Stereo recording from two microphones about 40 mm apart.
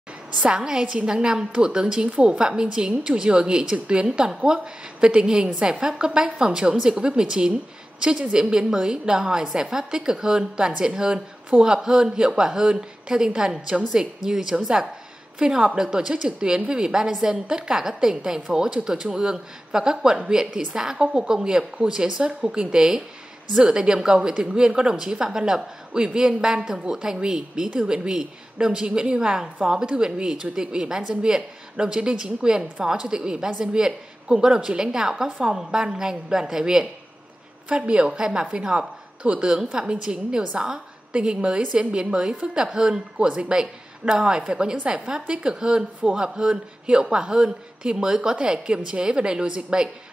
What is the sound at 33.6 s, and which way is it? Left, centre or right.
A woman's voice, centre.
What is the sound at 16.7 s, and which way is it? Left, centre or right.
Speech, centre.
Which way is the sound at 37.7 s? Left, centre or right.
Right.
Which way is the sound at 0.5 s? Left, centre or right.
Centre.